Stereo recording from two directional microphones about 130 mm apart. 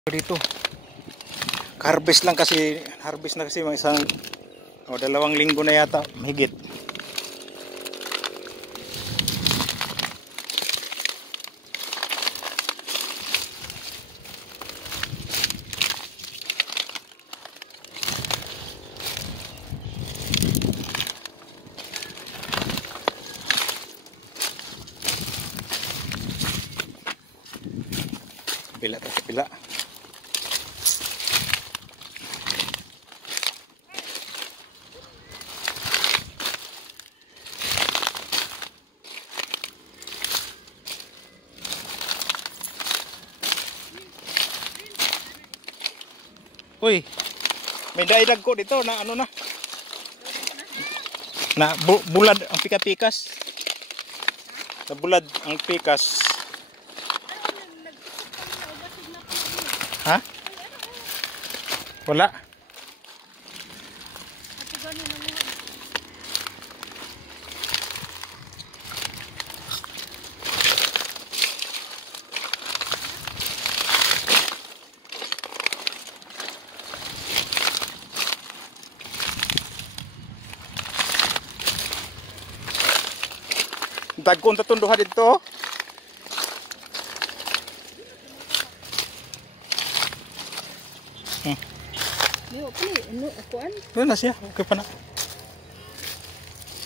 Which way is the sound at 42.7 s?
20° left (ahead or behind).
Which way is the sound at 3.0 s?
20° left (ahead or behind).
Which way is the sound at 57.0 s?
35° left (ahead or behind).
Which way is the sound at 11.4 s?
15° left (ahead or behind).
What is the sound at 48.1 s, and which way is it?
Speech, 90° left.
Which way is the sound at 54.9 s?
25° left (ahead or behind).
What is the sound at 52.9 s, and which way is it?
Crumpling, 85° left.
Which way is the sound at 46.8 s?
35° left (ahead or behind).